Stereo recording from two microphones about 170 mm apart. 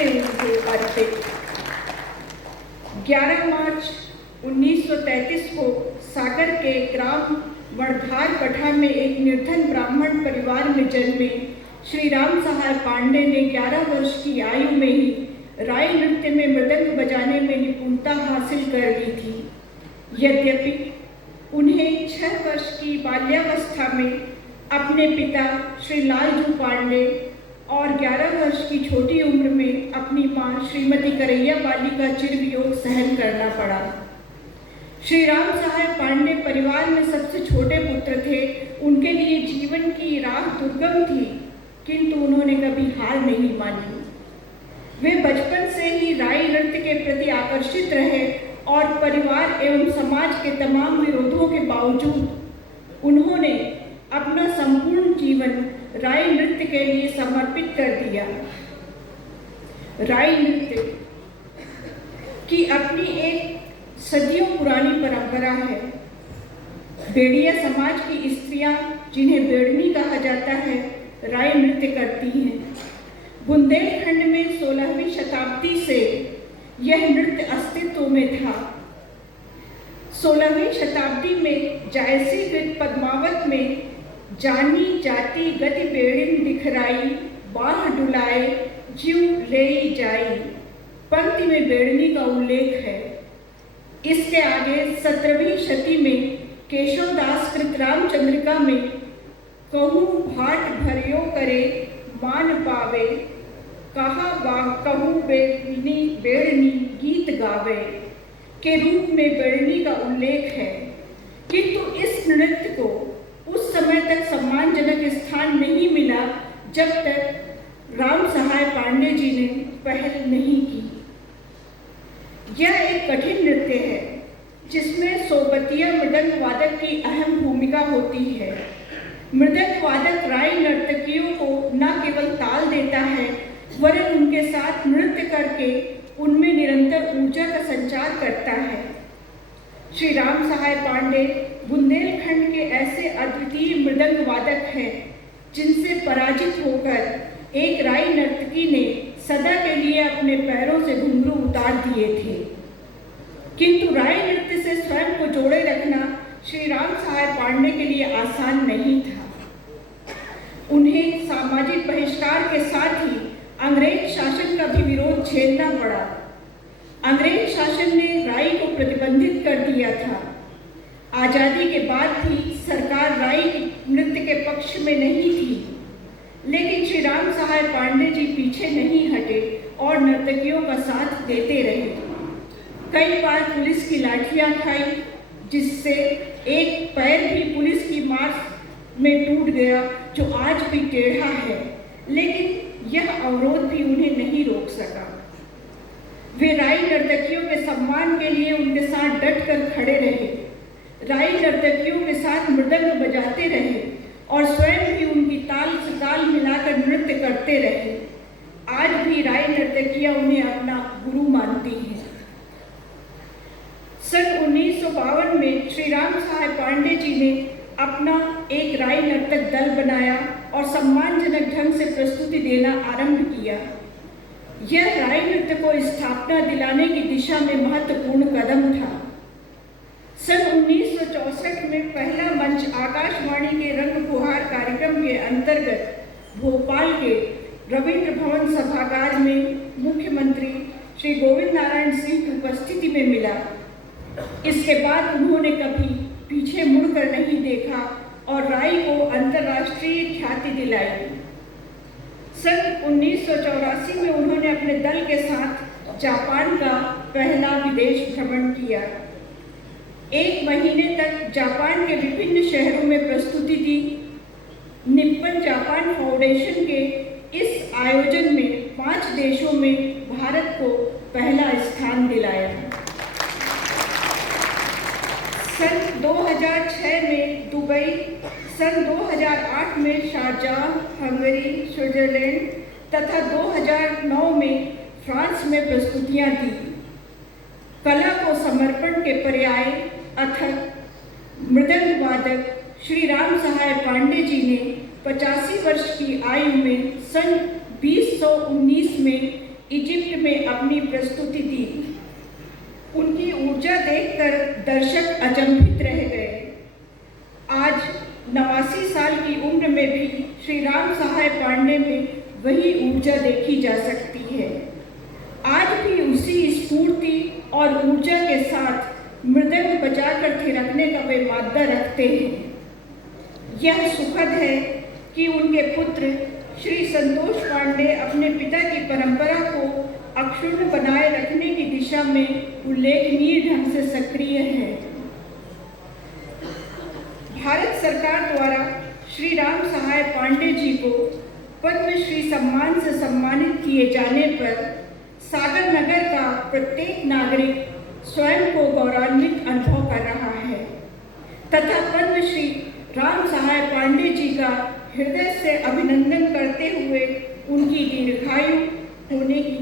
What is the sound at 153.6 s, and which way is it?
A woman's voice, 70° left (ahead or behind).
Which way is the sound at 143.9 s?
70° left (ahead or behind).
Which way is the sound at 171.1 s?
70° left (ahead or behind).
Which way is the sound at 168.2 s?
70° left (ahead or behind).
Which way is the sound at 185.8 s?
65° left (ahead or behind).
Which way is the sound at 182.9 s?
70° left (ahead or behind).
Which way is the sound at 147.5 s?
75° left (ahead or behind).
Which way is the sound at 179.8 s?
70° left (ahead or behind).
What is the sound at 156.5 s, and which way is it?
A woman's voice, 65° left (ahead or behind).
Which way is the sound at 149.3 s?
70° left (ahead or behind).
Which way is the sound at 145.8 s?
70° left (ahead or behind).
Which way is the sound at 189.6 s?
70° left (ahead or behind).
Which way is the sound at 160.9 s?
70° left (ahead or behind).